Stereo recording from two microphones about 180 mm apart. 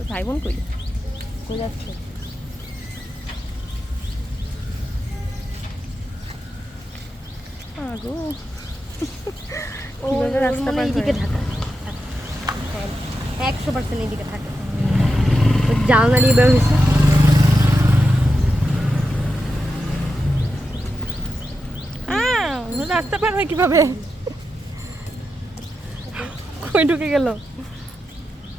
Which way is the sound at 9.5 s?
15° left (ahead or behind).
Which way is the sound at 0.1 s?
10° left (ahead or behind).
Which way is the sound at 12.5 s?
20° right (ahead or behind).